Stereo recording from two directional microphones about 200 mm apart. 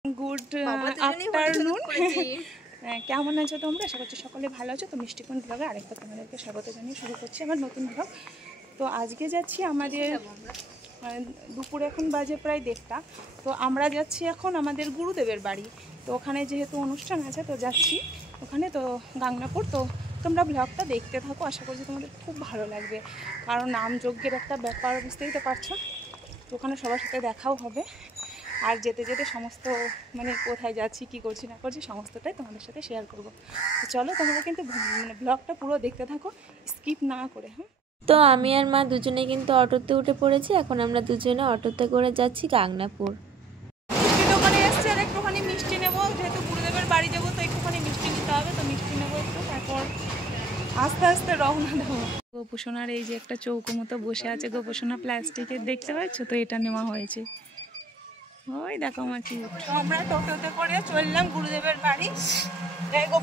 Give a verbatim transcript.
Good afternoon. কেমন আছো তোমরা? আশা করছি সকলে ভালো আছো। তো মিষ্টিকুন ব্লগে আরেকটা তোমাদেরকে স্বাগত জানিয়ে শুরু করছি আমার নতুন ব্লগ। তো আজকে যাচ্ছি আমাদের দুপুরে, এখন বাজে প্রায় দেড়টা। তো আমরা যাচ্ছি এখন আমাদের গুরুদেবের বাড়ি। তো ওখানে যেহেতু অনুষ্ঠান আছে তো যাচ্ছি ওখানে, তো গাংনাপুর। তো তোমরা ব্লগটা দেখতে থাকো, আশা করছি তোমাদের খুব ভালো লাগবে, কারণ নামযজ্ঞের একটা ব্যাপার বুঝতেই তো পারছো। তো ওখানে সবার সাথে দেখাও হবে, আর যেতে যেতে সমস্ত মানে কোথায় যাচ্ছি, কি করছি না করছি সমস্তটাই তোমাদের সাথে শেয়ার করব। তো চলো তোমরা কিন্তু মানে ব্লগটা পুরো দেখতে থাকো, স্কিপ না করে। হ্যাঁ, তো আমি আর মা দুজনে কিন্তু অটোতে উঠে পড়েছি। এখন আমরা দুজনে অটোতে করে যাচ্ছি গাংনাপুর। মিষ্টি দোকানে এসছি আর একটুখানি মিষ্টি নেবো, যেহেতু গুরুদেবের বাড়ি যাবো তো একটুখানি মিষ্টি নিতে হবে। তো মিষ্টি নেবো একটু, তারপর আস্তে আস্তে রওনা দেবো। গোপোষণার এই যে একটা চৌকো মতো বসে আছে, গোপোষণা প্লাস্টিকের, দেখতে পাচ্ছ? তো এটা নেওয়া হয়েছে। ওই দেখো আমার কি, আমরা টোটোতে করে চললাম গুরুদেবের বাড়ি।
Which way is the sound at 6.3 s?
5° right (ahead or behind).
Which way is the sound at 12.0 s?
5° right (ahead or behind).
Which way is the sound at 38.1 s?
30° right (ahead or behind).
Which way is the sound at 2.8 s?
5° right (ahead or behind).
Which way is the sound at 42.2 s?
25° right (ahead or behind).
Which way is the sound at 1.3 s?
5° right (ahead or behind).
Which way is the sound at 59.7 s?
15° right (ahead or behind).